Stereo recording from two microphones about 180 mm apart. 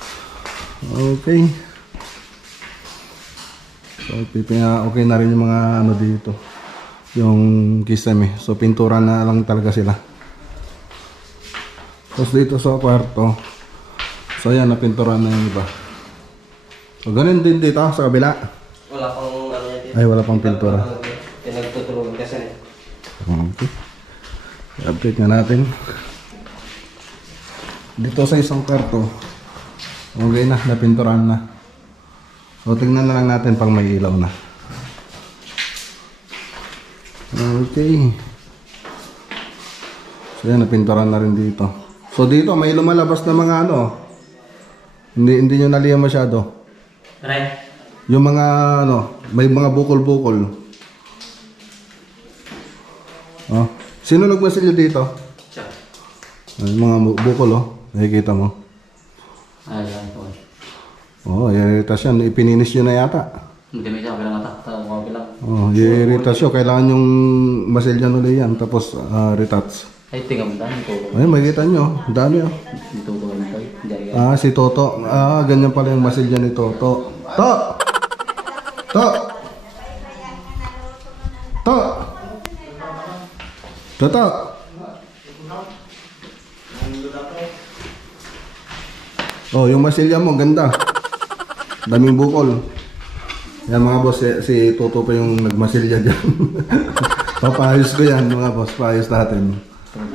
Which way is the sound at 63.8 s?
Centre (ahead or behind).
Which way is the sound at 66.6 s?
20° left (ahead or behind).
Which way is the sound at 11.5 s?
Centre (ahead or behind).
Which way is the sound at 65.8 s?
20° left (ahead or behind).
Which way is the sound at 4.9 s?
15° left (ahead or behind).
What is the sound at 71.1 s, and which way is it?
Speech, 20° left (ahead or behind).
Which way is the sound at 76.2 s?
Centre (ahead or behind).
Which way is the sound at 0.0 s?
Centre (ahead or behind).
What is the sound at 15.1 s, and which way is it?
Speech, centre (ahead or behind).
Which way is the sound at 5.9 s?
Centre (ahead or behind).